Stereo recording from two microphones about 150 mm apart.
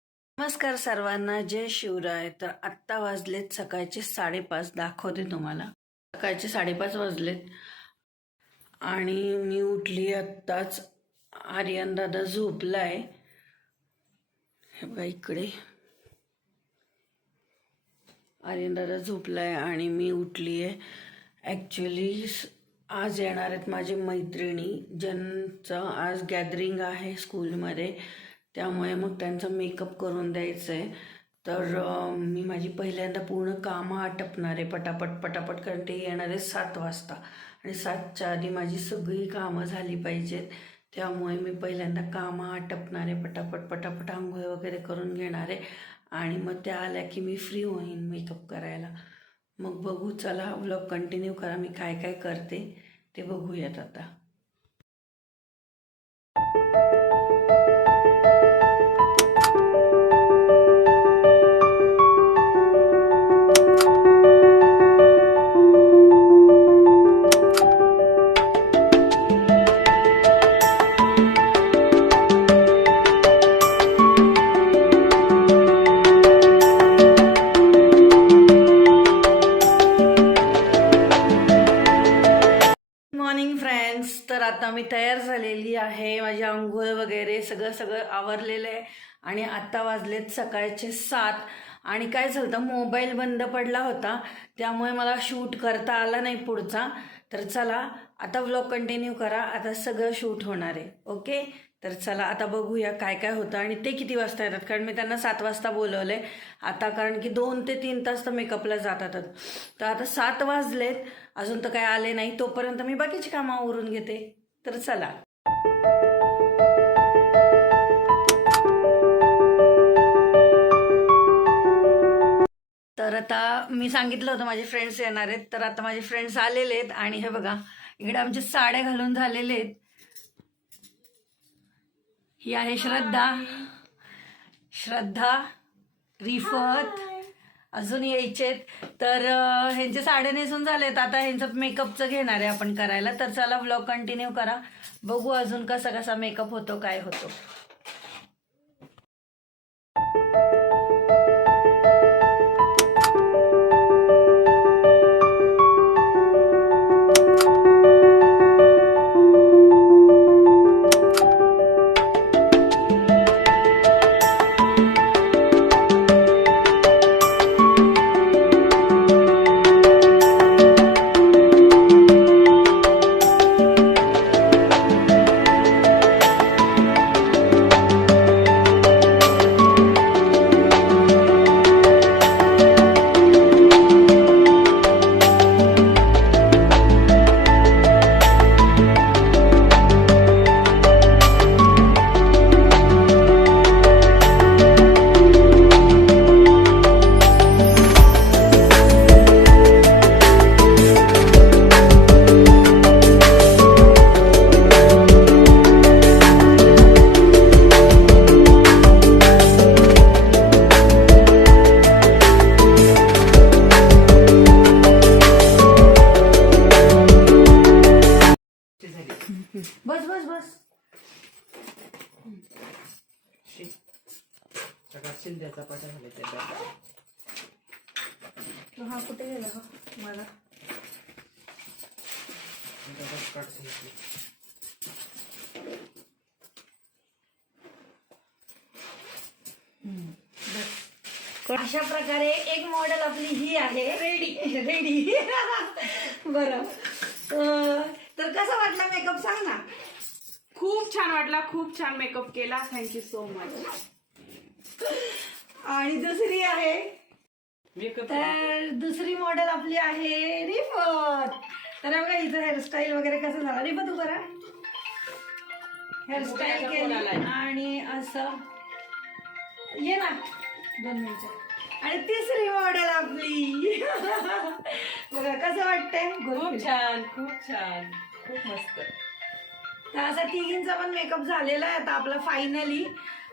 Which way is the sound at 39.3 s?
5° left (ahead or behind).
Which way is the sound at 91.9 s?
Centre (ahead or behind).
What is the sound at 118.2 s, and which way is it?
Music, centre (ahead or behind).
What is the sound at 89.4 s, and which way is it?
Speech, centre (ahead or behind).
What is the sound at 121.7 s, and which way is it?
Music, centre (ahead or behind).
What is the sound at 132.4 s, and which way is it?
Speech, 10° left (ahead or behind).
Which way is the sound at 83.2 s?
Centre (ahead or behind).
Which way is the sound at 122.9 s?
Centre (ahead or behind).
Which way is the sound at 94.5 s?
Centre (ahead or behind).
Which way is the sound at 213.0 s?
Centre (ahead or behind).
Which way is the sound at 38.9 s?
25° left (ahead or behind).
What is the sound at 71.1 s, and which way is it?
Music, centre (ahead or behind).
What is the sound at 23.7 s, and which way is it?
Speech, 5° left (ahead or behind).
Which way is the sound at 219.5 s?
20° right (ahead or behind).